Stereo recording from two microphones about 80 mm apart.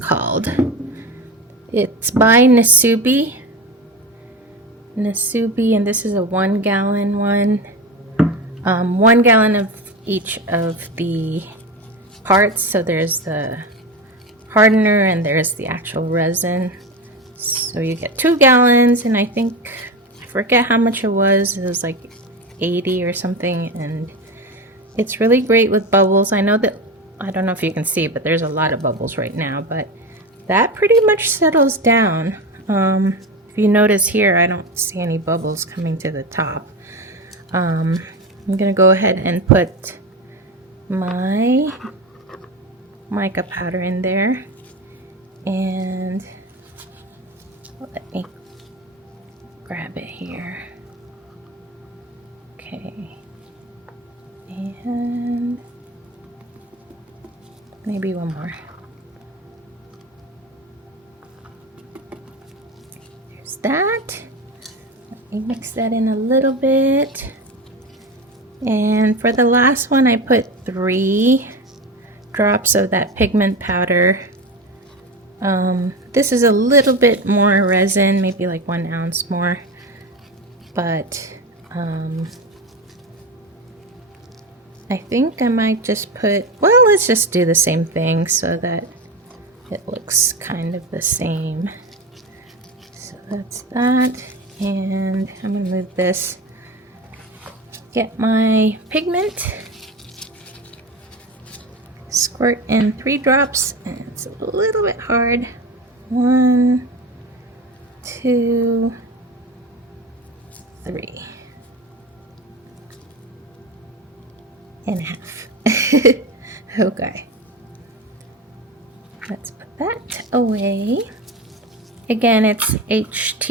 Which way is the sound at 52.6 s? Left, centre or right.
Right.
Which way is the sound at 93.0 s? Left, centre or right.
Right.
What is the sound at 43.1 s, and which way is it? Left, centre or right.
Speech, right.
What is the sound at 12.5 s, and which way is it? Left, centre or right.
A woman's voice, right.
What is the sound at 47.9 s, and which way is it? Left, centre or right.
Lullaby, right.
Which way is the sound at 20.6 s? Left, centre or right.
Right.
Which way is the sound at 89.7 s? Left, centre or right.
Right.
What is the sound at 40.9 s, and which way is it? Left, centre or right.
Speech, right.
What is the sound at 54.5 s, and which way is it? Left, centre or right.
Lullaby, right.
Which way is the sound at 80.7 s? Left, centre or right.
Right.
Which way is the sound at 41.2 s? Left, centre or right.
Right.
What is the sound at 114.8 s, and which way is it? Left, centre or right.
Speech, right.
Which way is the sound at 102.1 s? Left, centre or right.
Right.